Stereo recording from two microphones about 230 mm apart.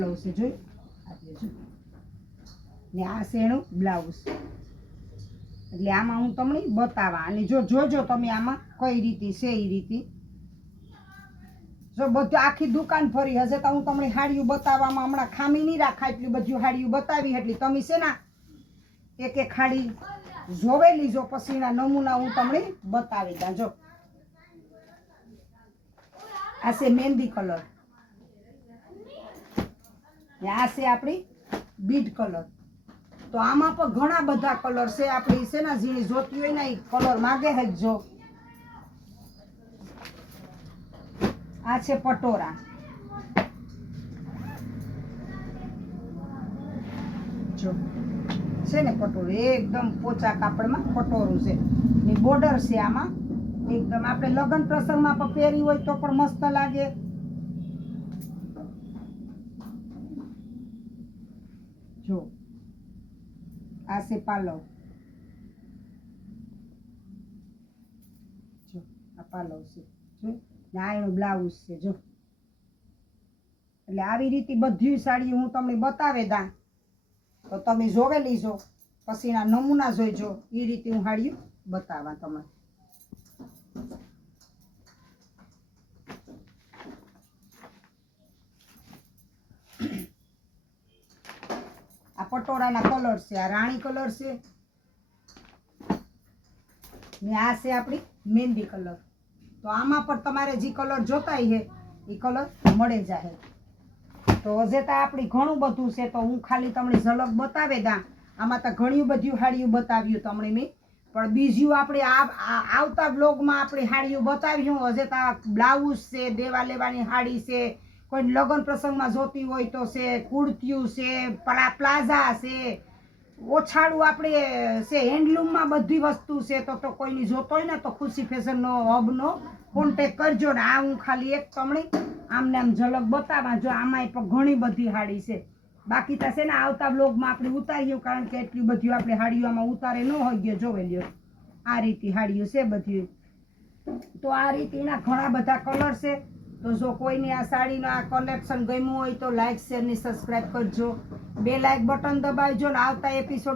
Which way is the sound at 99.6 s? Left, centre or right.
Centre.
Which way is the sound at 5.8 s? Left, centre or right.
Centre.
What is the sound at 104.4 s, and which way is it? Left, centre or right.
Speech, centre.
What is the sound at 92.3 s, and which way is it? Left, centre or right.
Speech, centre.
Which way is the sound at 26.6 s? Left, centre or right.
Centre.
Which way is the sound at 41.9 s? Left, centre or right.
Centre.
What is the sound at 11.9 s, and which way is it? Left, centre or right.
Speech, centre.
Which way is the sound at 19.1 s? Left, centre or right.
Centre.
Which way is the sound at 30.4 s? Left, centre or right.
Centre.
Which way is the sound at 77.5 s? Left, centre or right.
Centre.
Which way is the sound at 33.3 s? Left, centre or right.
Centre.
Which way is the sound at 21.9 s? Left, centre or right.
Centre.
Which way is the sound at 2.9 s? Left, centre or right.
Centre.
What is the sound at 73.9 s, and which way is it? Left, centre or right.
Speech, centre.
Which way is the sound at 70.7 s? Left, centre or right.
Centre.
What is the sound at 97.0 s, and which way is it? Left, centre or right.
Speech, centre.